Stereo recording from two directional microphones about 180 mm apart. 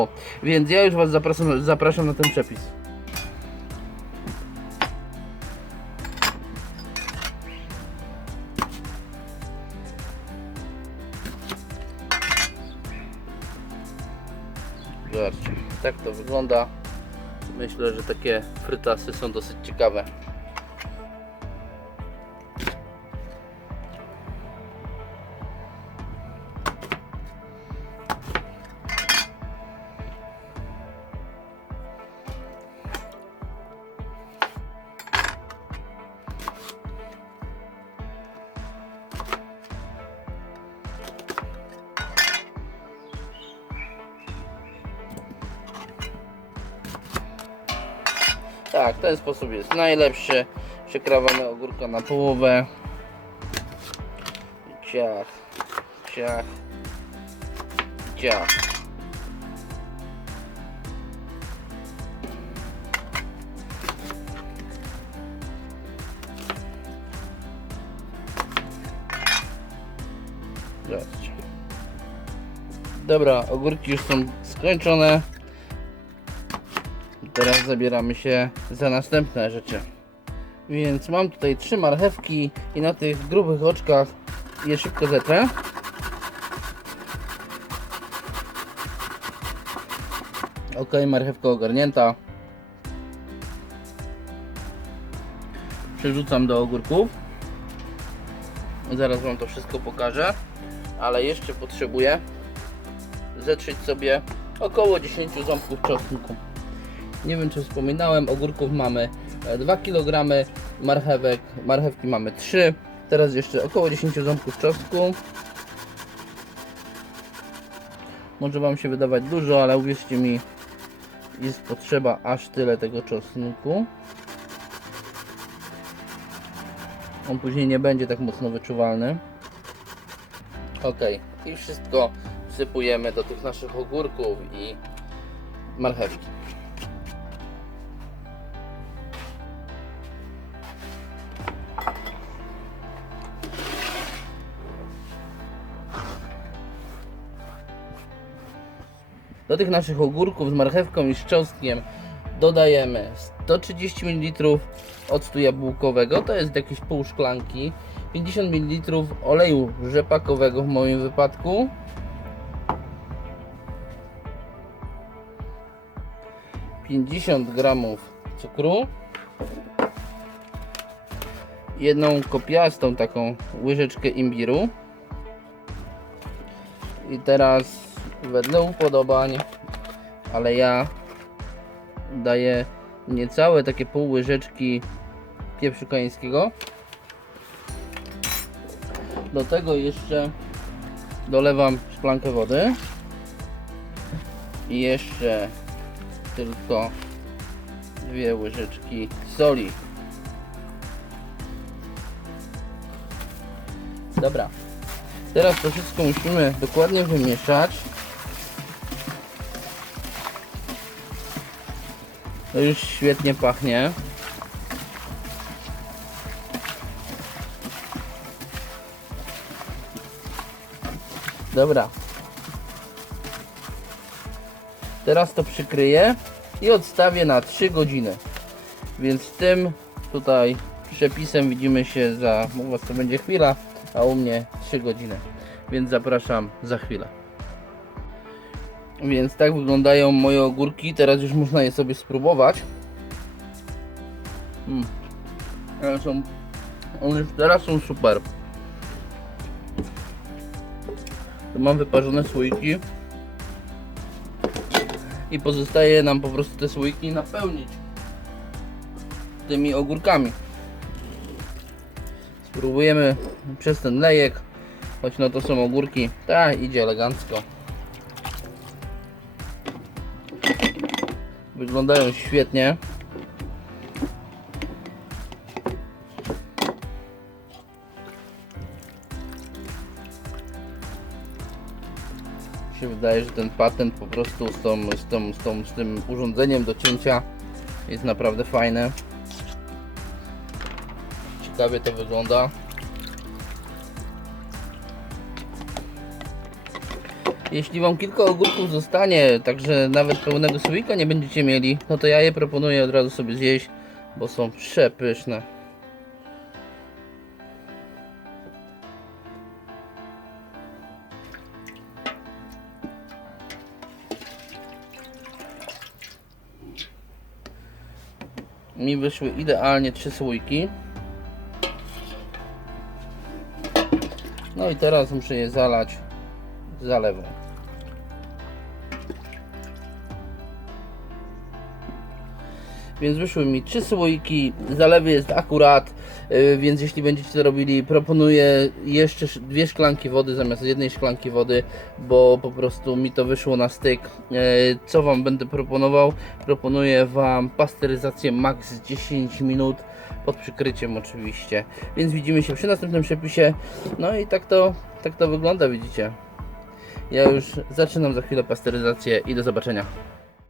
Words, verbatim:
Więc ja już Was zapraszam, zapraszam na ten przepis. Zobaczcie, tak to wygląda. Myślę, że takie frytasy są dosyć ciekawe. Tak, ten sposób jest najlepszy. Przekrawamy ogórka na połowę. Ciach, ciach, ciach. Zobaczcie. Dobra, ogórki już są skończone. Teraz zabieramy się za następne rzeczy. Więc mam tutaj trzy marchewki i na tych grubych oczkach je szybko zetrę. Ok, marchewka ogarnięta. Przerzucam do ogórków. Zaraz Wam to wszystko pokażę. Ale jeszcze potrzebuję zetrzeć sobie około dziesięć ząbków czosnku. Nie wiem, czy wspominałem, ogórków mamy dwa kilogramy, marchewek, marchewki mamy trzy. Teraz jeszcze około dziesięć ząbków czosnku. Może Wam się wydawać dużo, ale uwierzcie mi, jest potrzeba aż tyle tego czosnku. On później nie będzie tak mocno wyczuwalny. Ok, i wszystko wsypujemy do tych naszych ogórków i marchewki. Do tych naszych ogórków z marchewką i z czosnkiem dodajemy sto trzydzieści mililitrów octu jabłkowego, to jest jakieś pół szklanki, pięćdziesiąt mililitrów oleju rzepakowego w moim wypadku, pięćdziesiąt gramów cukru, jedną kopiastą taką łyżeczkę imbiru i teraz wedle upodobań, ale ja daję niecałe takie pół łyżeczki pieprzu kajeńskiego. Do tego jeszcze dolewam szklankę wody i jeszcze tylko dwie łyżeczki soli. Dobra, teraz to wszystko musimy dokładnie wymieszać. To już świetnie pachnie. Dobra. Teraz to przykryję i odstawię na trzy godziny. Więc tym tutaj przepisem widzimy się za, u was to będzie chwila, a u mnie trzy godziny. Więc zapraszam za chwilę. Więc tak wyglądają moje ogórki. Teraz już można je sobie spróbować. Mm. Ale są, one już teraz są super. Tu mam wyparzone słoiki. I pozostaje nam po prostu te słoiki napełnić tymi ogórkami. Spróbujemy przez ten lejek. Choć no to są ogórki. Tak, idzie elegancko. Wyglądają świetnie. Mi się wydaje, że ten patent po prostu z, tą, z, tą, z, tą, z tym urządzeniem do cięcia jest naprawdę fajny. Ciekawie to wygląda. Jeśli wam kilka ogórków zostanie, także nawet pełnego słoika nie będziecie mieli, no to ja je proponuję od razu sobie zjeść, bo są przepyszne. Mi wyszły idealnie trzy słoiki. No i teraz muszę je zalać zalewem. Więc wyszły mi trzy słoiki, zalewy jest akurat, yy, więc jeśli będziecie to robili, proponuję jeszcze dwie szklanki wody zamiast jednej szklanki wody, bo po prostu mi to wyszło na styk. Yy, co wam będę proponował? Proponuję wam pasteryzację max dziesięć minut, pod przykryciem oczywiście. Więc widzimy się przy następnym przepisie. No i tak to, tak to wygląda, widzicie. Ja już zaczynam za chwilę pasteryzację i do zobaczenia.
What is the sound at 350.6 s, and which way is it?
Speech, 5° left (ahead or behind).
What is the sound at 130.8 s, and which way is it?
Speech, 20° right (ahead or behind).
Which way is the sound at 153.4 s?
15° left (ahead or behind).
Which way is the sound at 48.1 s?
10° right (ahead or behind).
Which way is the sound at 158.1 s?
30° left (ahead or behind).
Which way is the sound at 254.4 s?
10° right (ahead or behind).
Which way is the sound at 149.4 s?
15° right (ahead or behind).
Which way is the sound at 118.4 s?
15° right (ahead or behind).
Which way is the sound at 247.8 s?
5° left (ahead or behind).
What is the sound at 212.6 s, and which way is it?
Speech, 15° left (ahead or behind).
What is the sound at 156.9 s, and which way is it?
Speech, 25° left (ahead or behind).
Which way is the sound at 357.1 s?
20° left (ahead or behind).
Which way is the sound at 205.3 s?
Centre (ahead or behind).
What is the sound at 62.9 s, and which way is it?
Music, 10° right (ahead or behind).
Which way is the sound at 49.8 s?
5° right (ahead or behind).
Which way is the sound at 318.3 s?
Centre (ahead or behind).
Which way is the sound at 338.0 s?
20° left (ahead or behind).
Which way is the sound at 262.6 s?
10° left (ahead or behind).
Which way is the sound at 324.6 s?
15° left (ahead or behind).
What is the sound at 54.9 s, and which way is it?
Cutlery, 10° right (ahead or behind).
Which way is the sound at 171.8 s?
5° right (ahead or behind).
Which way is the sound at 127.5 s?
15° right (ahead or behind).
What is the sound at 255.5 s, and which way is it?
Speech, 10° left (ahead or behind).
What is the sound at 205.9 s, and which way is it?
Speech, 10° left (ahead or behind).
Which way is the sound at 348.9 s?
15° right (ahead or behind).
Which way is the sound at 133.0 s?
10° left (ahead or behind).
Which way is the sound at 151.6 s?
20° left (ahead or behind).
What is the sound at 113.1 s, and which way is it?
Speech, 20° right (ahead or behind).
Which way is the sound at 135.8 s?
20° left (ahead or behind).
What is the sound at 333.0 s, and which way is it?
Speech, 10° left (ahead or behind).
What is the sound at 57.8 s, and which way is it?
Dishes, 10° right (ahead or behind).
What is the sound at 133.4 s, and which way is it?
Speech, 25° left (ahead or behind).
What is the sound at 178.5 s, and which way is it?
Speech, 20° left (ahead or behind).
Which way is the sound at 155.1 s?
15° left (ahead or behind).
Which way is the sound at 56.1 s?
5° right (ahead or behind).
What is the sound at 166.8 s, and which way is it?
Speech, 15° left (ahead or behind).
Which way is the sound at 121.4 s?
15° right (ahead or behind).